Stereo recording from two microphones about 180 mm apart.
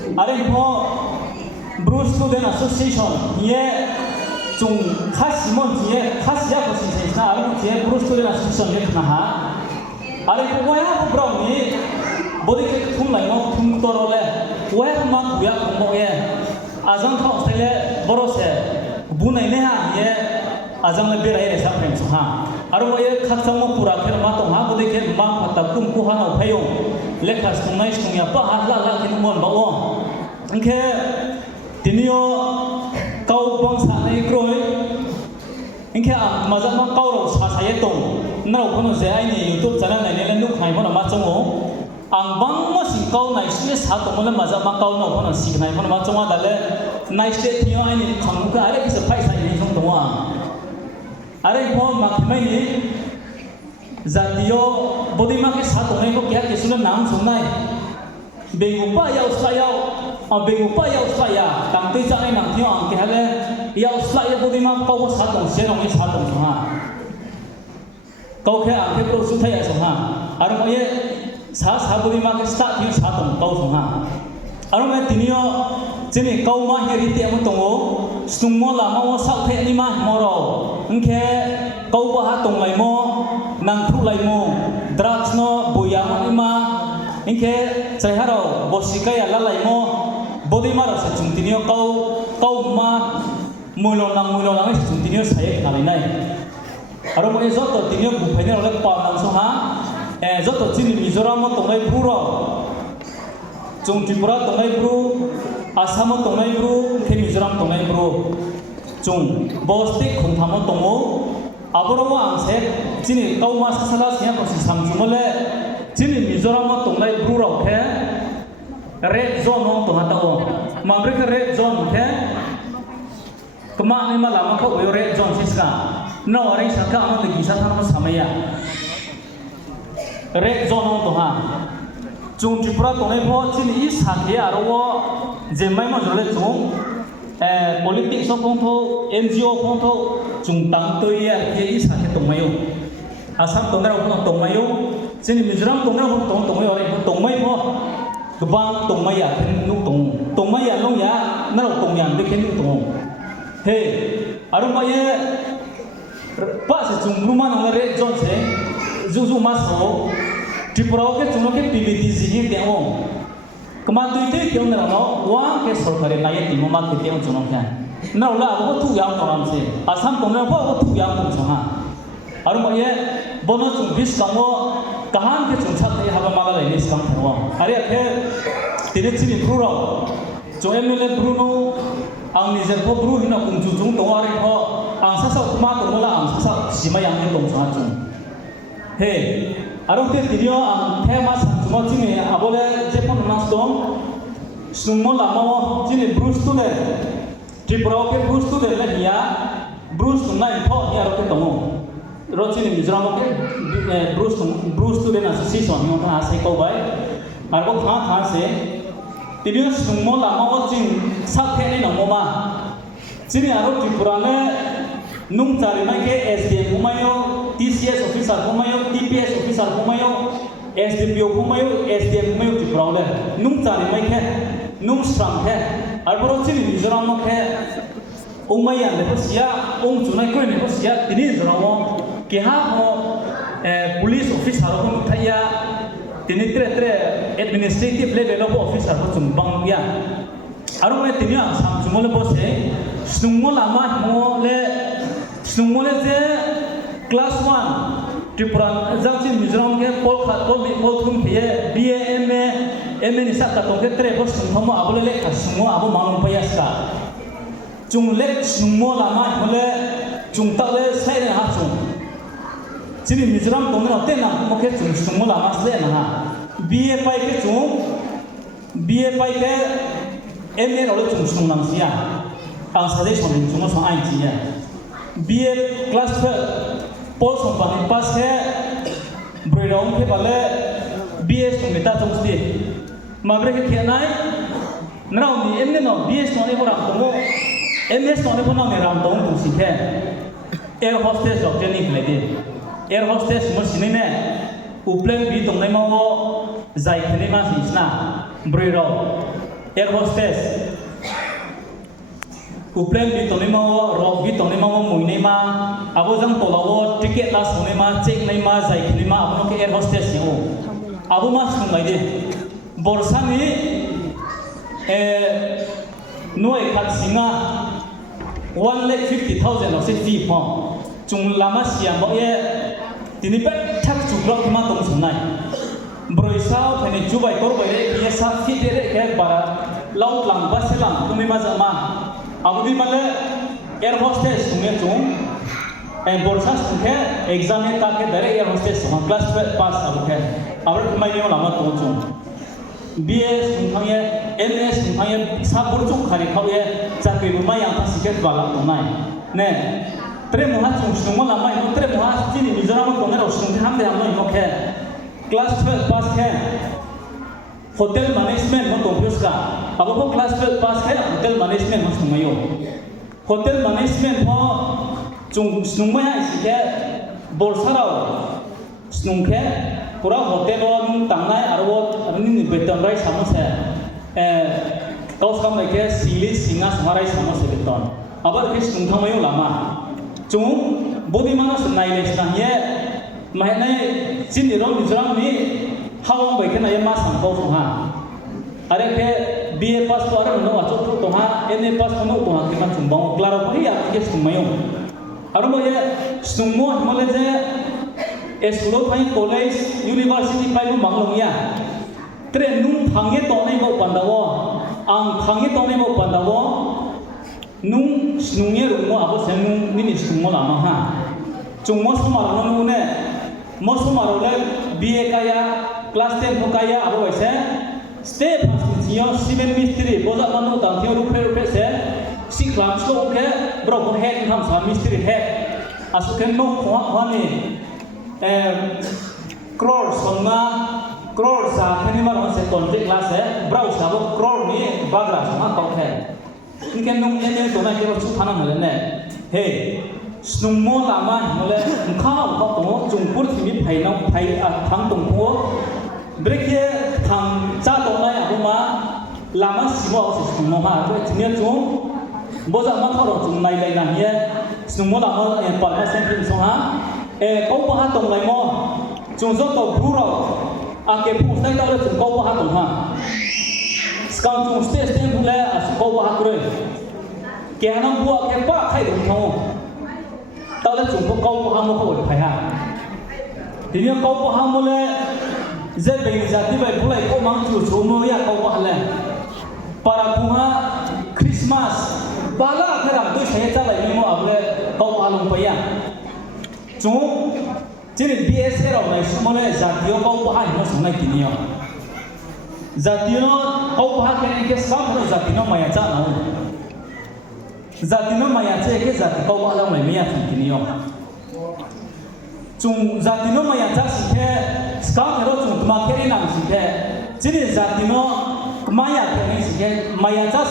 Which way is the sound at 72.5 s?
45° right (ahead or behind).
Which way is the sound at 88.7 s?
35° right (ahead or behind).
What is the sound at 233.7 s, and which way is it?
A man's voice, 55° right (ahead or behind).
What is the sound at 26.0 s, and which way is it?
A man's voice, 45° right (ahead or behind).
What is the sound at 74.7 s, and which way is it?
A man's voice, 40° right (ahead or behind).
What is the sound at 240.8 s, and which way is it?
A man's voice, 50° right (ahead or behind).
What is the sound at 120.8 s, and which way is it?
Speech, 60° right (ahead or behind).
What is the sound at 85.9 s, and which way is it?
Music, 35° right (ahead or behind).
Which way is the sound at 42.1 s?
35° right (ahead or behind).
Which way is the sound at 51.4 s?
50° right (ahead or behind).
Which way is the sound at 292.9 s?
50° right (ahead or behind).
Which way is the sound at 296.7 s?
50° right (ahead or behind).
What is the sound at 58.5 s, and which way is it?
Speech, 45° right (ahead or behind).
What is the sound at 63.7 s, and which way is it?
Speech, 50° right (ahead or behind).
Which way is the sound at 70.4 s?
45° right (ahead or behind).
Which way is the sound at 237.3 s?
55° right (ahead or behind).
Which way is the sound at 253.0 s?
50° right (ahead or behind).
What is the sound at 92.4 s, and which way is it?
Music, 40° right (ahead or behind).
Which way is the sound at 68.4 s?
45° right (ahead or behind).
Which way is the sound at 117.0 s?
50° right (ahead or behind).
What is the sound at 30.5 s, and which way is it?
A man's voice, 45° right (ahead or behind).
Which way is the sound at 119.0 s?
55° right (ahead or behind).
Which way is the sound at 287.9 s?
50° right (ahead or behind).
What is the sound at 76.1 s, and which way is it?
Music, 40° right (ahead or behind).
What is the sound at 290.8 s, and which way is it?
A man's voice, 50° right (ahead or behind).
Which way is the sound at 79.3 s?
35° right (ahead or behind).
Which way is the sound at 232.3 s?
50° right (ahead or behind).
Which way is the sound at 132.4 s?
20° right (ahead or behind).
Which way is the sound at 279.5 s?
45° right (ahead or behind).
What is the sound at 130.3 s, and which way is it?
A man's voice, 35° right (ahead or behind).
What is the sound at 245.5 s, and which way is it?
A man's voice, 55° right (ahead or behind).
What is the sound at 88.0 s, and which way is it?
Speech, 35° right (ahead or behind).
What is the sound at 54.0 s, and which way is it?
Speech, 50° right (ahead or behind).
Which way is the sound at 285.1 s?
50° right (ahead or behind).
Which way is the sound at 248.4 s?
55° right (ahead or behind).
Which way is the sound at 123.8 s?
55° right (ahead or behind).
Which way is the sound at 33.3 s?
45° right (ahead or behind).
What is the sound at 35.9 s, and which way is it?
A man's voice, 45° right (ahead or behind).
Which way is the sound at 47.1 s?
45° right (ahead or behind).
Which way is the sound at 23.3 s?
50° right (ahead or behind).